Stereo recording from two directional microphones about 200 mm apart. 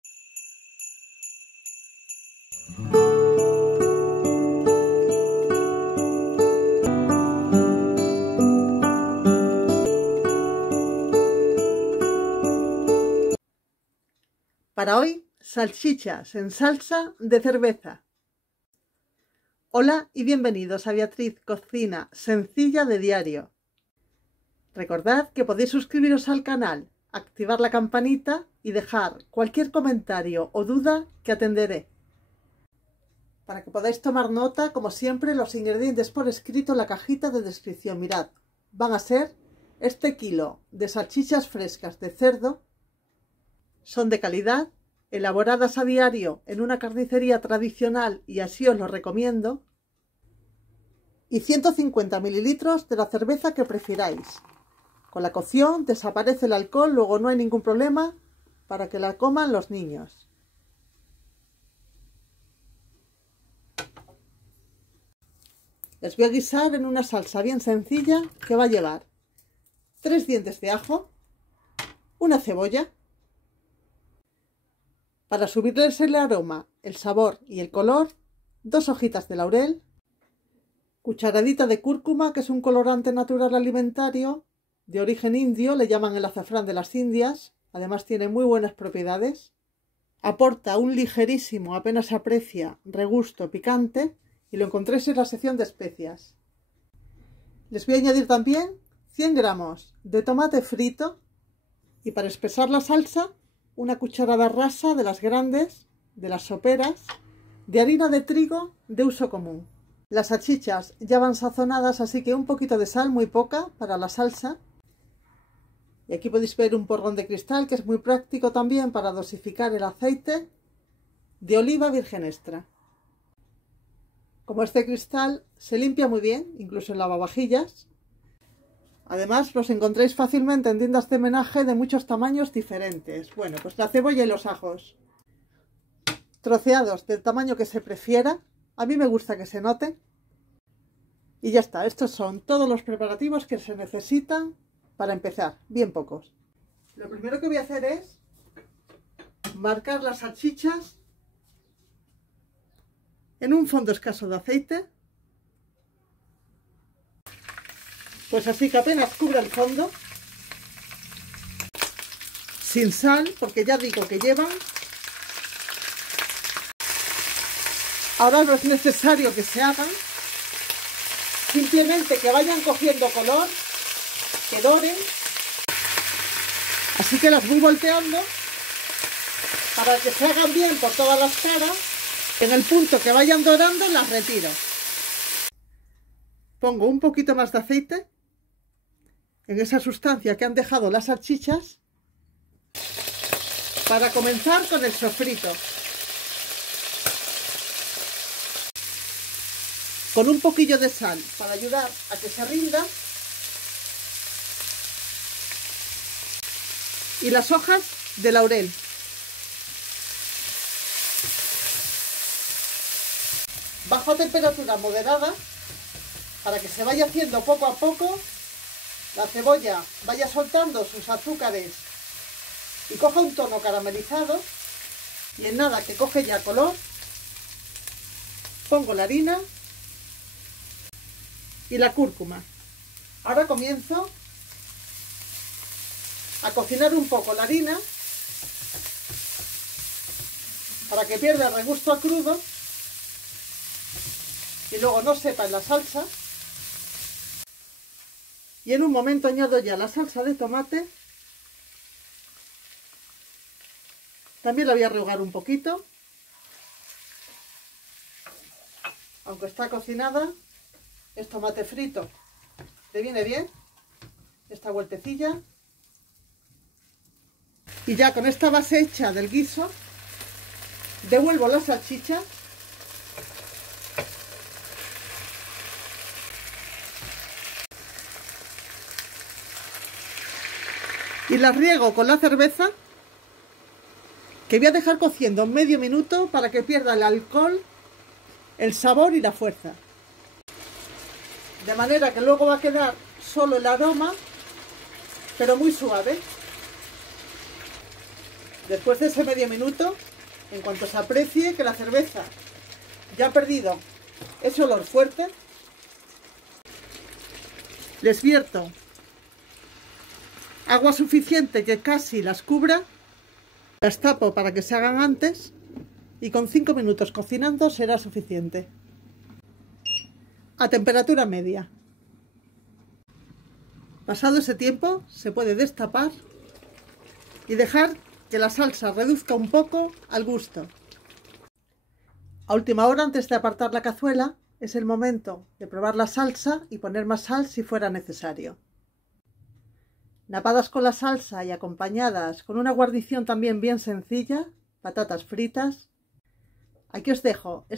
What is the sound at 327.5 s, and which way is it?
Speech, 55° right (ahead or behind).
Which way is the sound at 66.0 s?
30° left (ahead or behind).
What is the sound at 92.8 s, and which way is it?
Speech, 35° left (ahead or behind).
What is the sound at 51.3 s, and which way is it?
Speech, 20° left (ahead or behind).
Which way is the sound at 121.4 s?
25° left (ahead or behind).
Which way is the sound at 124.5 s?
25° left (ahead or behind).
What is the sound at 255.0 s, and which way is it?
Speech, 45° right (ahead or behind).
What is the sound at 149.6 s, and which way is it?
Speech, 55° right (ahead or behind).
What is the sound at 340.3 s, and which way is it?
Speech, 10° left (ahead or behind).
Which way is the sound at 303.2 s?
40° right (ahead or behind).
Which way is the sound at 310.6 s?
55° right (ahead or behind).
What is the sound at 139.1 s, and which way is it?
Speech, 15° right (ahead or behind).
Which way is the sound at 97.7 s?
20° left (ahead or behind).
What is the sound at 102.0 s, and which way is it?
Speech, 35° left (ahead or behind).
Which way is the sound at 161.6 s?
5° right (ahead or behind).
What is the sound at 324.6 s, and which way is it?
Speech, 55° right (ahead or behind).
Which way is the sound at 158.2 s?
40° right (ahead or behind).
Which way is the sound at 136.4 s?
20° right (ahead or behind).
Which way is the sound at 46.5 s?
5° left (ahead or behind).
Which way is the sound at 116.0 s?
25° left (ahead or behind).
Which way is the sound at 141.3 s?
15° right (ahead or behind).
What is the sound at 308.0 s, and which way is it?
Speech, 55° right (ahead or behind).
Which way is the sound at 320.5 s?
50° right (ahead or behind).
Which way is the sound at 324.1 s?
55° right (ahead or behind).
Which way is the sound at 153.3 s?
55° right (ahead or behind).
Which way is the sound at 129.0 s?
40° right (ahead or behind).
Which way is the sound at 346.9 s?
10° left (ahead or behind).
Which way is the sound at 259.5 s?
40° right (ahead or behind).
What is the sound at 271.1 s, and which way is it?
Speech, 45° right (ahead or behind).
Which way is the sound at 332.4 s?
Centre (ahead or behind).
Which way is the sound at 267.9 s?
50° right (ahead or behind).